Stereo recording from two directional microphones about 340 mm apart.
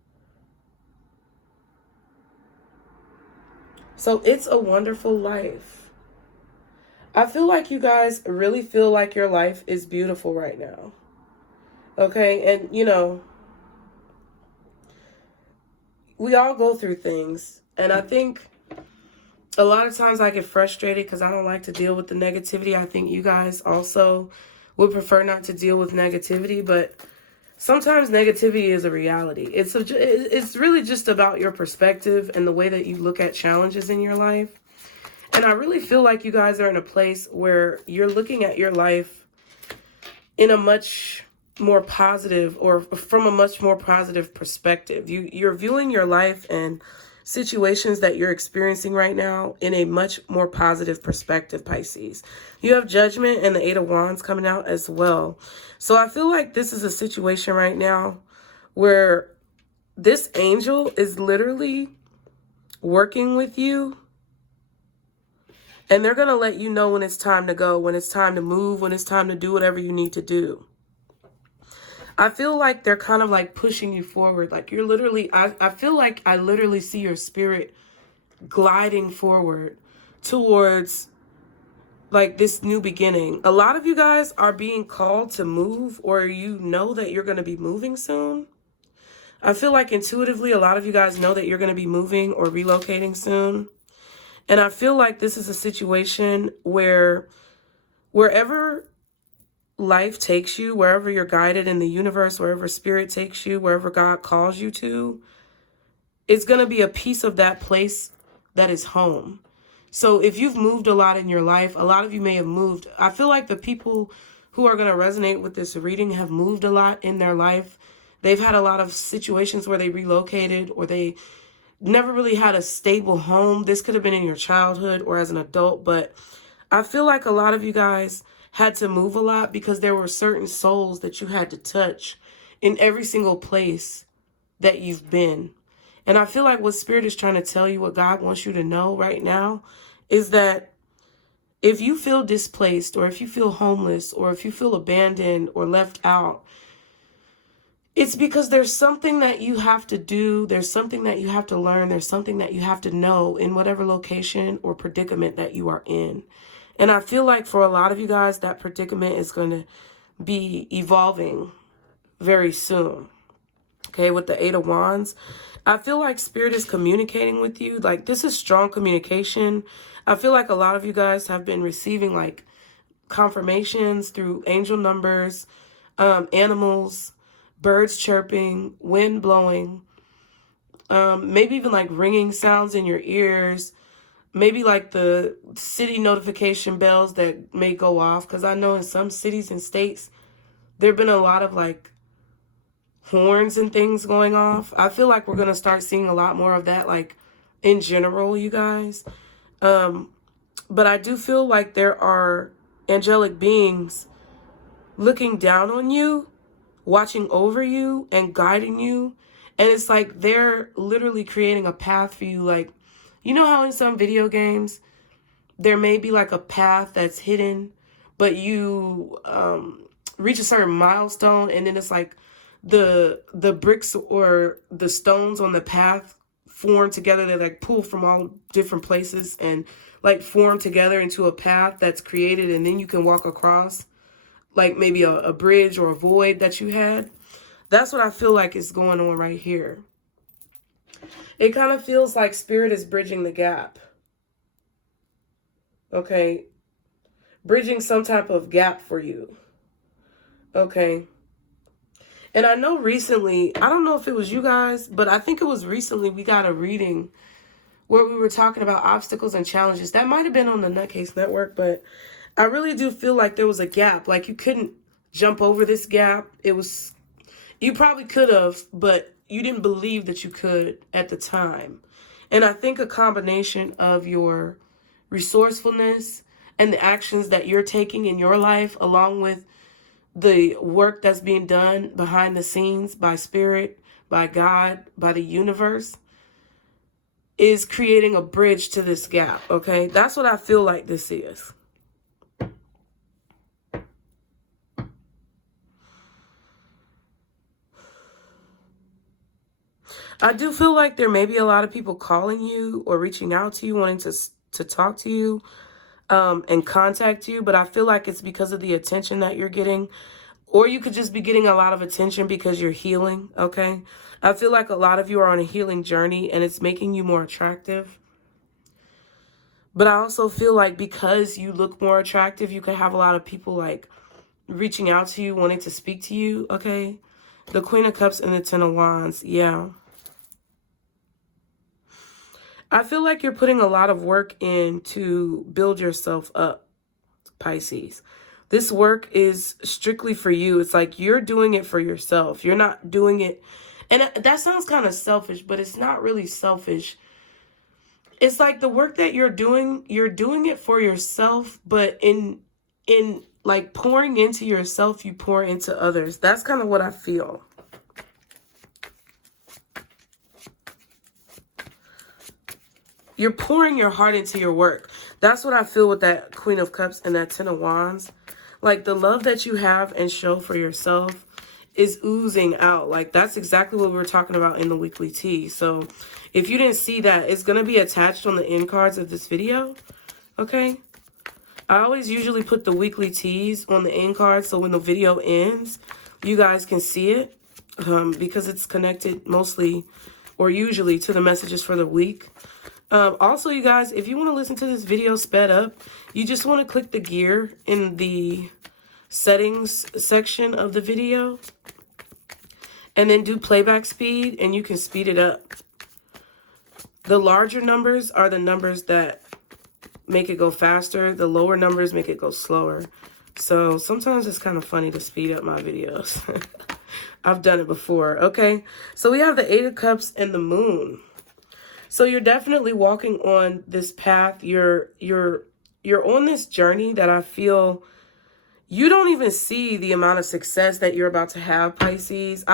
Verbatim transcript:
So it's a wonderful life. I feel like you guys really feel like your life is beautiful right now. Okay, and you know, we all go through things. And I think a lot of times I get frustrated because I don't like to deal with the negativity. I think you guys also would prefer not to deal with negativity, but sometimes negativity is a reality. It's a, it's really just about your perspective and the way that you look at challenges in your life. And I really feel like you guys are in a place where you're looking at your life in a much more positive, or from a much more positive perspective. You, you're viewing your life and situations that you're experiencing right now in a much more positive perspective, Pisces. You have Judgment and the Eight of Wands coming out as well. So I feel like this is a situation right now where this angel is literally working with you, and they're going to let you know when it's time to go, when it's time to move, when it's time to do whatever you need to do. I feel like they're kind of like pushing you forward. Like you're literally, I, I feel like I literally see your spirit gliding forward towards like this new beginning. A lot of you guys are being called to move, or you know that you're going to be moving soon. I feel like intuitively, a lot of you guys know that you're going to be moving or relocating soon. And I feel like this is a situation where wherever life takes you, wherever you're guided in the universe, wherever spirit takes you, wherever God calls you to, it's going to be a piece of that place that is home. So if you've moved a lot in your life, a lot of you may have moved. I feel like the people who are going to resonate with this reading have moved a lot in their life. They've had a lot of situations where they relocated, or they never really had a stable home. This could have been in your childhood or as an adult, but I feel like a lot of you guys had to move a lot because there were certain souls that you had to touch in every single place that you've been. And I feel like what Spirit is trying to tell you, what God wants you to know right now, is that if you feel displaced, or if you feel homeless, or if you feel abandoned or left out, it's because there's something that you have to do. There's something that you have to learn. There's something that you have to know in whatever location or predicament that you are in. And I feel like for a lot of you guys, that predicament is going to be evolving very soon. Okay, with the Eight of Wands, I feel like Spirit is communicating with you. Like, this is strong communication. I feel like a lot of you guys have been receiving like confirmations through angel numbers, um, animals, birds chirping, wind blowing, um, maybe even like ringing sounds in your ears. Maybe like the city notification bells that may go off. Because I know in some cities and states, there have been a lot of like horns and things going off. I feel like we're going to start seeing a lot more of that, like in general, you guys. Um, but I do feel like there are angelic beings looking down on you, watching over you and guiding you. And it's like they're literally creating a path for you. Like, you know how in some video games, there may be like a path that's hidden, but you um, reach a certain milestone, and then it's like the the bricks or the stones on the path form together. They like pull from all different places and like form together into a path that's created, and then you can walk across. like maybe a, a bridge or a void that you had. That's what I feel like is going on right here. It kind of feels like Spirit is bridging the gap. Okay. Bridging some type of gap for you. Okay. And I know recently, I don't know if it was you guys, but I think it was recently we got a reading where we were talking about obstacles and challenges. That might have been on the Nutcase Network, but I really do feel like there was a gap. Like you couldn't jump over this gap. It was, you probably could have, but you didn't believe that you could at the time. And I think a combination of your resourcefulness and the actions that you're taking in your life, along with the work that's being done behind the scenes by Spirit, by God, by the universe, is creating a bridge to this gap, okay? That's what I feel like this is. I do feel like there may be a lot of people calling you or reaching out to you, wanting to, to talk to you. Um, and contact you, but I feel like it's because of the attention that you're getting, or you could just be getting a lot of attention because you're healing, okay? I feel like a lot of you are on a healing journey and it's making you more attractive. But I also feel like because you look more attractive, you could have a lot of people like reaching out to you, wanting to speak to you, okay? The Queen of Cups and the Ten of Wands, yeah. I feel like you're putting a lot of work in to build yourself up, Pisces. This work is strictly for you. It's like you're doing it for yourself. You're not doing it. And that sounds kind of selfish, but it's not really selfish. It's like the work that you're doing, you're doing it for yourself, but in, in like pouring into yourself, you pour into others. That's kind of what I feel. You're pouring your heart into your work. That's what I feel with that Queen of Cups and that Ten of Wands. Like the love that you have and show for yourself is oozing out. Like that's exactly what we were talking about in the weekly tea. So if you didn't see that, it's going to be attached on the end cards of this video. Okay. I always usually put the weekly teas on the end cards. So when the video ends, you guys can see it um, because it's connected mostly or usually to the messages for the week. Um, also, you guys, if you want to listen to this video sped up, you just want to click the gear in the settings section of the video and then do playback speed and you can speed it up. The larger numbers are the numbers that make it go faster. The lower numbers make it go slower. So sometimes it's kind of funny to speed up my videos. I've done it before. Okay, so we have the Eight of Cups and the Moon. So you're definitely walking on this path. You're you're you're on this journey that I feel you don't even see the amount of success that you're about to have, Pisces.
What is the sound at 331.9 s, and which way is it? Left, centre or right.
Speech, centre.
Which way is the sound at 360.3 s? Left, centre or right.
Centre.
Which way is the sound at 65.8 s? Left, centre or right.
Centre.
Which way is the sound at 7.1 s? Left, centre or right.
Centre.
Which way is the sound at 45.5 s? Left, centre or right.
Centre.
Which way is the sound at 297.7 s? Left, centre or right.
Centre.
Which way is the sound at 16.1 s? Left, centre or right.
Centre.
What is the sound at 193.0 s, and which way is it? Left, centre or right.
Speech, left.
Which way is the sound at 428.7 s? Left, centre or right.
Centre.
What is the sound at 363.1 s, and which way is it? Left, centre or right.
Speech, centre.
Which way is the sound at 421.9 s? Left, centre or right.
Centre.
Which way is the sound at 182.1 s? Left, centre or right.
Centre.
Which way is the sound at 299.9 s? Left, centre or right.
Centre.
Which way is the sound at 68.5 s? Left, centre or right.
Centre.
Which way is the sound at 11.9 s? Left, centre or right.
Centre.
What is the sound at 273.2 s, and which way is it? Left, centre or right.
Speech, centre.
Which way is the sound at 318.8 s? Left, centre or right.
Centre.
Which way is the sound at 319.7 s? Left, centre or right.
Centre.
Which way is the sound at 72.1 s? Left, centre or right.
Centre.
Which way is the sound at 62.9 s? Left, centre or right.
Centre.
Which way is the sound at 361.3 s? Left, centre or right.
Centre.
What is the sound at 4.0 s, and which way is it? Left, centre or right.
Speech, centre.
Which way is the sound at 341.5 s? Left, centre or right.
Centre.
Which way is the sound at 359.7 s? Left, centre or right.
Centre.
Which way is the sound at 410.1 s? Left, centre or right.
Centre.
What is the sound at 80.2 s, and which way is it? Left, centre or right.
Speech, centre.